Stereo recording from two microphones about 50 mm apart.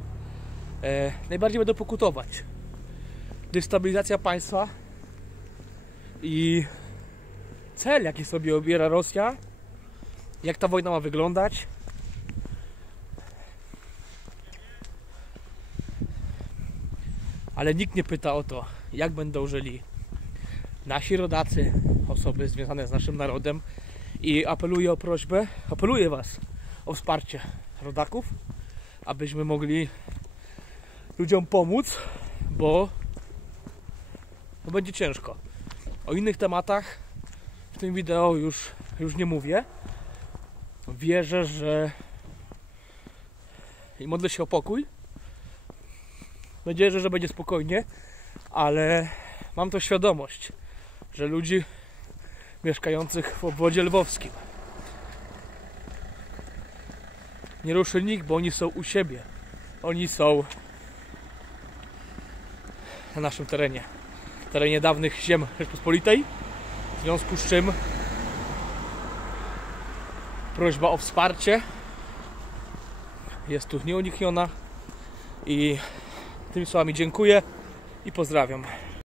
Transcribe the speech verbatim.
E, najbardziej będą pokutować. Destabilizacja państwa i cel, jaki sobie obiera Rosja, jak ta wojna ma wyglądać. Ale nikt nie pyta o to, jak będą żyli nasi rodacy, osoby związane z naszym narodem. I apeluję o prośbę, apeluję Was o wsparcie rodaków, abyśmy mogli ludziom pomóc, bo to będzie ciężko. O innych tematach w tym wideo już, już nie mówię. Wierzę, że i modlę się o pokój. Mam nadzieję, że będzie spokojnie, ale mam to świadomość, że ludzi mieszkających w obwodzie lwowskim nie ruszy nikt, bo oni są u siebie. Oni są na naszym terenie, terenie dawnych ziem Rzeczpospolitej, w związku z czym prośba o wsparcie jest tu nieunikniona i tymi słowami dziękuję i pozdrawiam.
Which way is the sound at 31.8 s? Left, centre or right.
Left.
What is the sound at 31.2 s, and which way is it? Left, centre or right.
Speech, left.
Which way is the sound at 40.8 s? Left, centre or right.
Left.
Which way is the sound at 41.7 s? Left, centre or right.
Left.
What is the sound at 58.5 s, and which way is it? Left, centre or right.
Speech, left.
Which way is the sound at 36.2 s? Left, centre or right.
Left.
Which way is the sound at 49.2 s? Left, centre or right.
Left.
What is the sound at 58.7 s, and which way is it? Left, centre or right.
Speech, centre.